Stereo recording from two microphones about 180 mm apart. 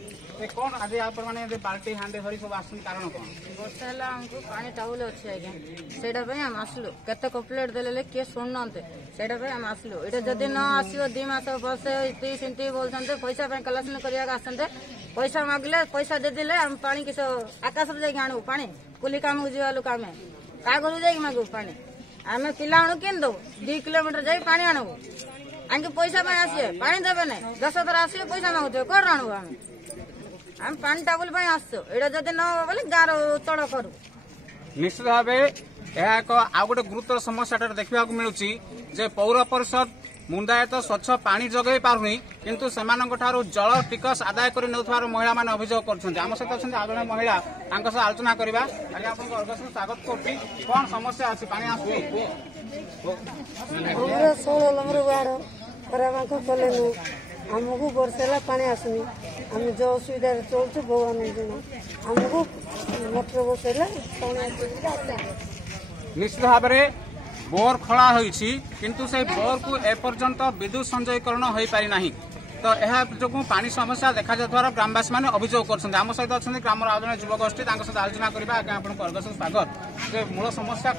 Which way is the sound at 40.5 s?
Centre (ahead or behind).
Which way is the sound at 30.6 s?
5° left (ahead or behind).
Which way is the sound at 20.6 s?
5° left (ahead or behind).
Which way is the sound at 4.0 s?
Centre (ahead or behind).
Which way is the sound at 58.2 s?
5° left (ahead or behind).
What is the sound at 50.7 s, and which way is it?
Speech, centre (ahead or behind).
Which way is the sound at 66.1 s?
20° right (ahead or behind).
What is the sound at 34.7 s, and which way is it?
Speech, 10° right (ahead or behind).